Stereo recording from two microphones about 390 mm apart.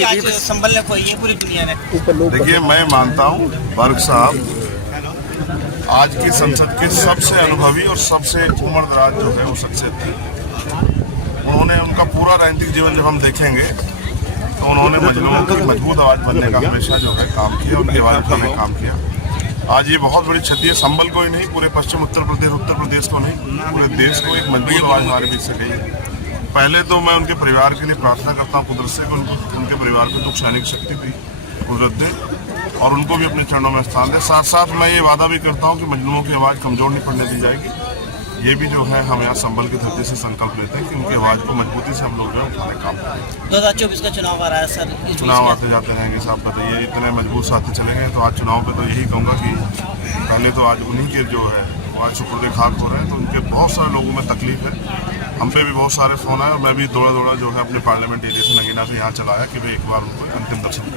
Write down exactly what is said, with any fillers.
संभलने को ये पूरी दुनिया ने। देखिए, मैं मानता हूँ बर्क साहब आज की संसद के सबसे अनुभवी और सबसे उम्रदराज जो है वो शख्सियत थे। उन्होंने उनका पूरा राजनीतिक जीवन जब हम देखेंगे तो उन्होंने मजलूमों की मजबूत आवाज़ बनने का हमेशा जो है काम किया, उनकी आवाज़ का भी काम किया। आज ये बहुत बड़ी क्षति है, संभल को ही नहीं, पूरे पश्चिम उत्तर प्रदेश उत्तर प्रदेश को नहीं, पूरे देश को एक मजबूत आवाज़ हमारे बीच से गई है। पहले तो मैं उनके परिवार के लिए प्रार्थना करता हूँ कुदरत से, उनके परिवार को दुख सहने की शक्ति भी कुदरत दे और उनको भी अपने चरणों में स्थान दे। साथ साथ मैं ये वादा भी करता हूँ कि मजलूमों की आवाज़ कमज़ोर नहीं पड़ने दी जाएगी। ये भी जो है हम यहाँ संभल की धरती से संकल्प लेते हैं कि उनकी आवाज़ को मजबूती से हम लोग जो है उठाने काम करेंगे। दो हज़ार चौबीस का चुनाव आ रहा है सर, चुनाव आते जाते रहेंगे साहब, बताइए इतने मजबूत साथी चले गए। तो आज चुनाव पर तो यही कहूँगा कि पहले तो आज उन्हीं के जो है आज सुपुर्दे खाक हो रहे हैं, तो उनके बहुत सारे लोगों में तकलीफ है। हम पे भी बहुत सारे फ़ोन आए और मैं भी दौड़ा दौड़ा जो है अपने पार्लियामेंट एरिया से नगीना से यहाँ चलाया कि भाई एक बार उनको अंतिम दर्शन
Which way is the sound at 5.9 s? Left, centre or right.
Right.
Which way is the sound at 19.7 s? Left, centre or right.
Right.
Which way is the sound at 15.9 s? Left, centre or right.
Right.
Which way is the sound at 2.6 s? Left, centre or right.
Right.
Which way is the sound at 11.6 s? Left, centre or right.
Right.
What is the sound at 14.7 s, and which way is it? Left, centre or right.
Speech, right.